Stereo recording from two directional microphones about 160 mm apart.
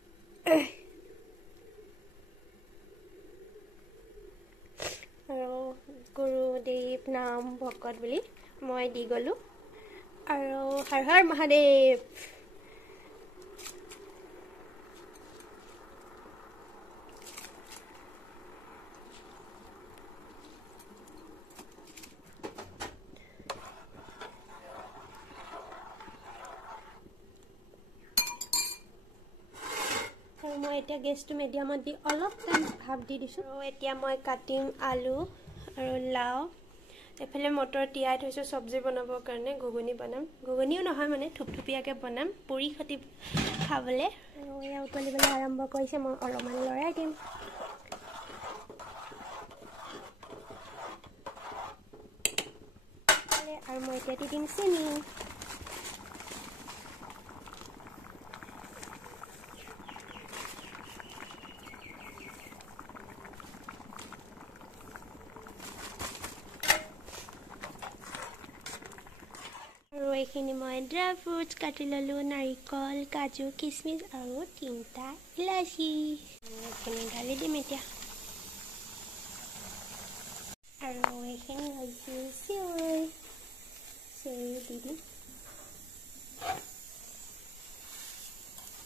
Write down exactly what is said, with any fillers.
আৰু গুৰুদেৱ নাম ভকত বুলি মই দি গ'লোঁ আৰু হৰ হৰ মহাদেৱ। মই এতিয়া গেছটো মিডিয়ামত দি অলপ টাইম ভাপ দি দিছোঁ আৰু এতিয়া মই কাটিম আলু আৰু লাও। এফালে মটৰ তিয়াই থৈছোঁ চব্জি বনাবৰ কাৰণে, ঘুগুনি বনাম। ঘুগুনিও নহয় মানে থুপথুপীয়াকৈ বনাম পুৰি সৈতে খাবলৈ। আৰু এয়া উতলিবলৈ আৰম্ভ কৰিছে, মই অলপমান লৰাই দিম। আৰু মই এতিয়া দি দিম চেনি। এইখিনি মই ড্ৰাই ফ্ৰুটছ কাটি ল'লোঁ, নাৰিকল, কাজু, কিচমিচ আৰু তিনিটা ইলাচি। এইখিনি ঢালি দিম এতিয়া। আৰু এইখিনি হৈছে চেৱৈ, চেৱৈ দি দিম।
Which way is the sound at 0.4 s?
10° right (ahead or behind).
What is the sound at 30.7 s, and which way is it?
Speech, 35° right (ahead or behind).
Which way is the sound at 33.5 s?
Centre (ahead or behind).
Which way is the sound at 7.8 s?
10° right (ahead or behind).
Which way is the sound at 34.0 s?
15° left (ahead or behind).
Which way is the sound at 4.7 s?
10° right (ahead or behind).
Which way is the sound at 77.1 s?
Centre (ahead or behind).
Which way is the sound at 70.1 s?
5° right (ahead or behind).